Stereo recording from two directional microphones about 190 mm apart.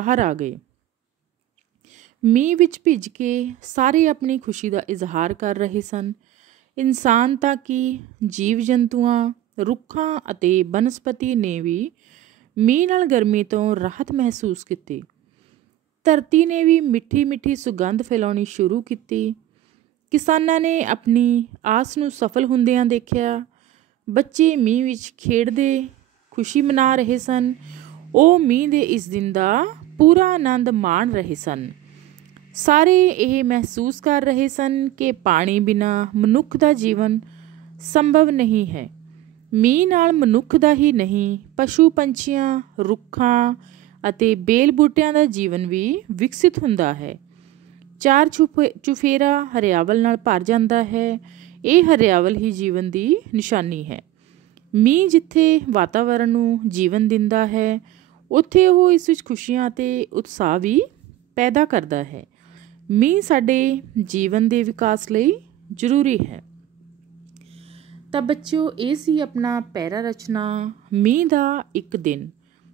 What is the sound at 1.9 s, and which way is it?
Speech, 40° right (ahead or behind).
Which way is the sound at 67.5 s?
30° right (ahead or behind).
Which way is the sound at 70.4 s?
35° right (ahead or behind).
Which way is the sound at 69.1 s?
25° right (ahead or behind).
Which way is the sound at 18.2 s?
40° right (ahead or behind).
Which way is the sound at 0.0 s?
40° right (ahead or behind).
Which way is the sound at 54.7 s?
45° right (ahead or behind).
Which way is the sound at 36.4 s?
45° right (ahead or behind).